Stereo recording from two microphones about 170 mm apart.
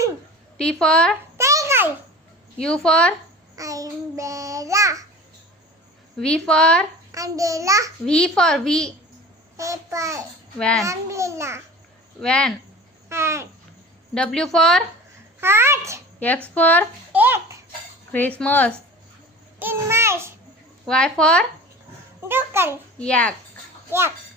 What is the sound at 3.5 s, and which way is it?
Babbling, 20° right (ahead or behind).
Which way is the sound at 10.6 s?
5° left (ahead or behind).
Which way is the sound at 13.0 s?
15° right (ahead or behind).